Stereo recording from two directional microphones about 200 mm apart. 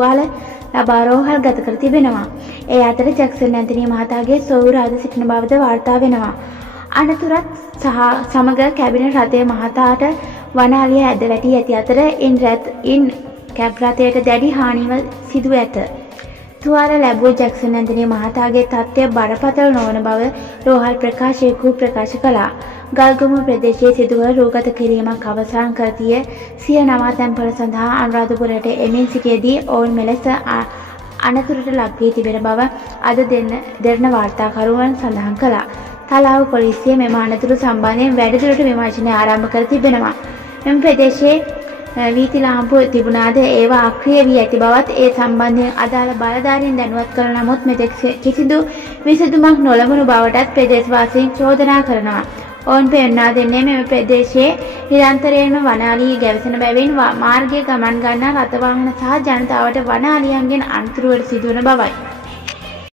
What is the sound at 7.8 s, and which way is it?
A woman's voice, 10° left (ahead or behind).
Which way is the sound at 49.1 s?
10° left (ahead or behind).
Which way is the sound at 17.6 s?
15° left (ahead or behind).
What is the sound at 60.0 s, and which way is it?
A woman's voice, 15° left (ahead or behind).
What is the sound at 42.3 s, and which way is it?
A woman's voice, 15° left (ahead or behind).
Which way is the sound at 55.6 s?
15° left (ahead or behind).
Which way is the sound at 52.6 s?
15° left (ahead or behind).